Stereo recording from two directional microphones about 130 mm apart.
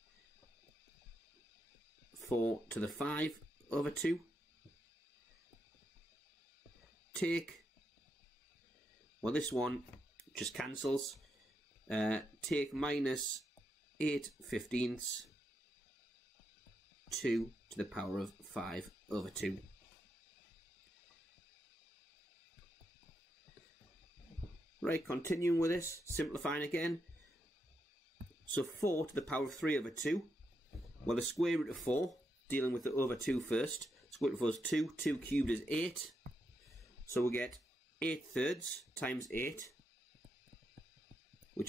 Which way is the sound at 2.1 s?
Centre (ahead or behind).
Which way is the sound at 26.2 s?
Centre (ahead or behind).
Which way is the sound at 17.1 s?
Centre (ahead or behind).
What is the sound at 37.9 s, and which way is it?
Speech, 10° left (ahead or behind).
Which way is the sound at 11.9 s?
5° left (ahead or behind).